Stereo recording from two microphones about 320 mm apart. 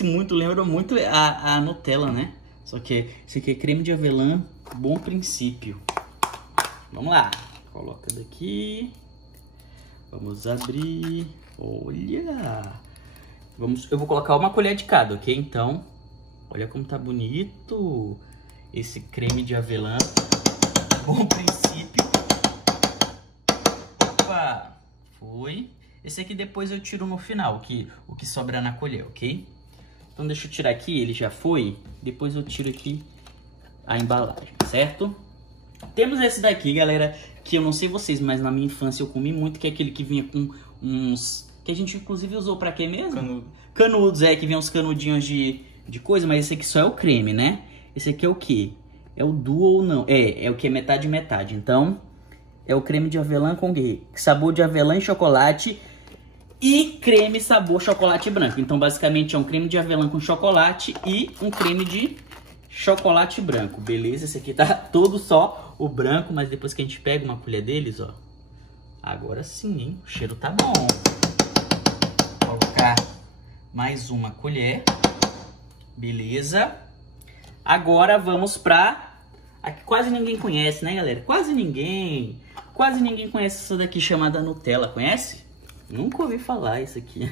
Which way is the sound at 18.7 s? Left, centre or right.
Right.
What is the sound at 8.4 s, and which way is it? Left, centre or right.
Speech, centre.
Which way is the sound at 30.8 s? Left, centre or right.
Right.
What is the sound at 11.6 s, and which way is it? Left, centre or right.
Speech, right.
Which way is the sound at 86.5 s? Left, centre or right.
Centre.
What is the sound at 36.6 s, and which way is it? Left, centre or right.
Speech, right.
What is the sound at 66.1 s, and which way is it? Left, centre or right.
Speech, centre.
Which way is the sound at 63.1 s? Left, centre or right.
Right.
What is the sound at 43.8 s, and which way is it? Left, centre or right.
A man's voice, right.